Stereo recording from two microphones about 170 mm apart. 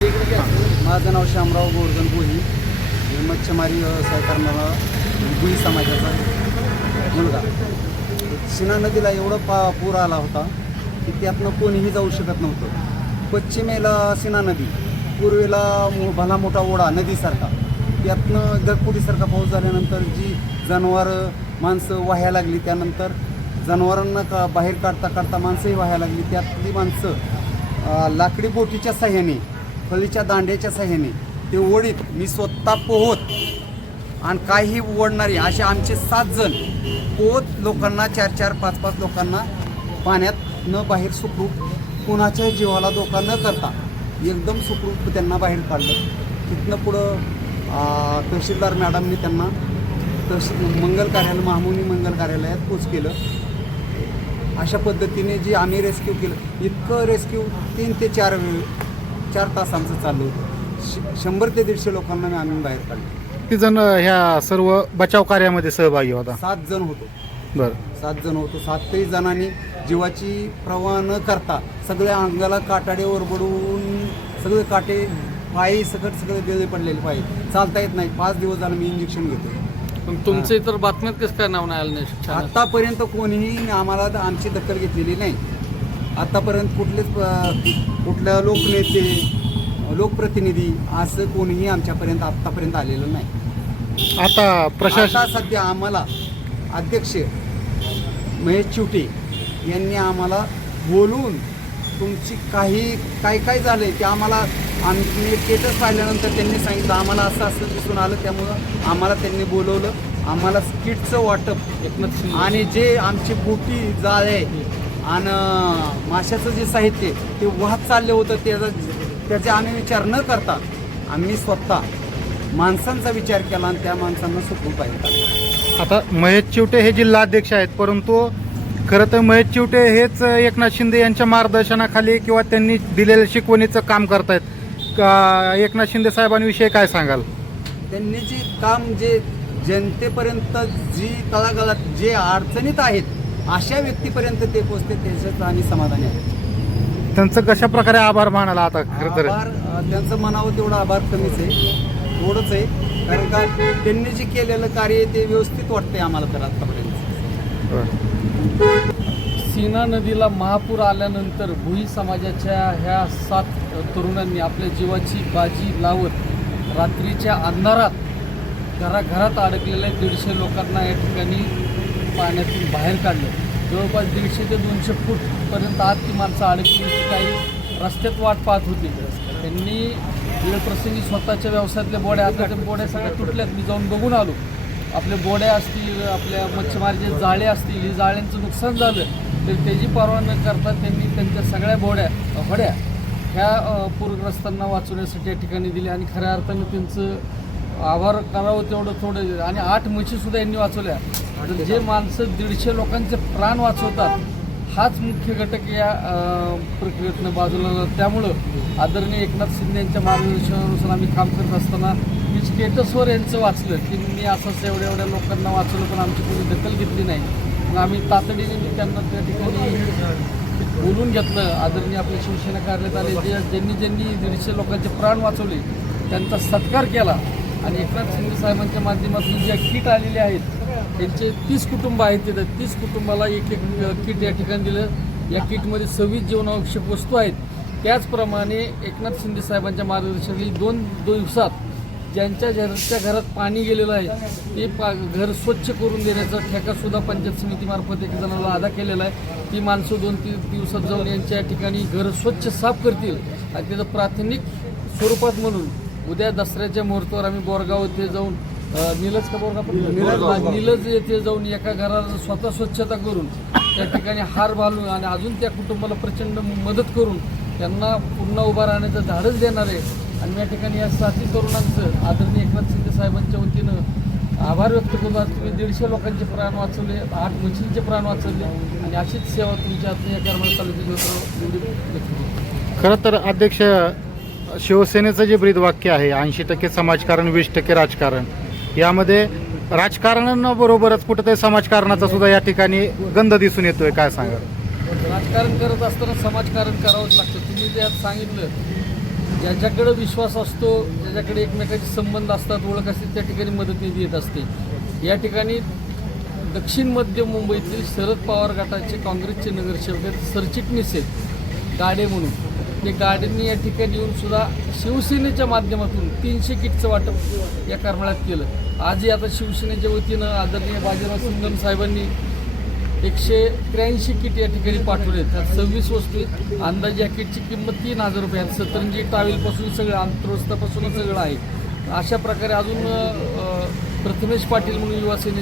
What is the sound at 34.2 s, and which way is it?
A man's voice, 5° left (ahead or behind).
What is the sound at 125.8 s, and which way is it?
Speech, 5° left (ahead or behind).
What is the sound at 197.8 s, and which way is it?
Speech, 5° left (ahead or behind).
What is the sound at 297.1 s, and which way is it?
Speech, 65° left (ahead or behind).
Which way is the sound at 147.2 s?
15° left (ahead or behind).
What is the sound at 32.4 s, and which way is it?
Speech, centre (ahead or behind).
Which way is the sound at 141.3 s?
10° left (ahead or behind).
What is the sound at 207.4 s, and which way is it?
Speech, 5° left (ahead or behind).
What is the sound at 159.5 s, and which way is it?
Speech, 5° left (ahead or behind).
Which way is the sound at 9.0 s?
25° left (ahead or behind).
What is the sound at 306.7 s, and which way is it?
Speech, centre (ahead or behind).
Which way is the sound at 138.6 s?
10° left (ahead or behind).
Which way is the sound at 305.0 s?
35° left (ahead or behind).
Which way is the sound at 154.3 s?
5° left (ahead or behind).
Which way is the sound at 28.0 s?
30° left (ahead or behind).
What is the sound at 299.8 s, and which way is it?
Speech, 5° left (ahead or behind).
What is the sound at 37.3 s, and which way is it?
A man's voice, 10° left (ahead or behind).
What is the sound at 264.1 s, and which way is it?
Speech, 5° left (ahead or behind).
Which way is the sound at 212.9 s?
5° left (ahead or behind).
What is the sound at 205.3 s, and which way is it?
Speech, 10° left (ahead or behind).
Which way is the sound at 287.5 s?
5° left (ahead or behind).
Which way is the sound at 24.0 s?
30° left (ahead or behind).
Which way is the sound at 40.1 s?
30° left (ahead or behind).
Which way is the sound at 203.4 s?
5° left (ahead or behind).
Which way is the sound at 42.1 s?
25° left (ahead or behind).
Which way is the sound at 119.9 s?
10° left (ahead or behind).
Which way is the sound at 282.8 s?
10° left (ahead or behind).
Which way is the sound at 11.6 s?
25° left (ahead or behind).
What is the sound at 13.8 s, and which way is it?
Speech, 30° left (ahead or behind).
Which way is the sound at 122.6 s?
10° left (ahead or behind).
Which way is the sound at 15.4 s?
25° left (ahead or behind).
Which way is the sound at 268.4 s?
5° left (ahead or behind).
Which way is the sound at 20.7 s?
25° left (ahead or behind).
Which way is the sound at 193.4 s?
5° left (ahead or behind).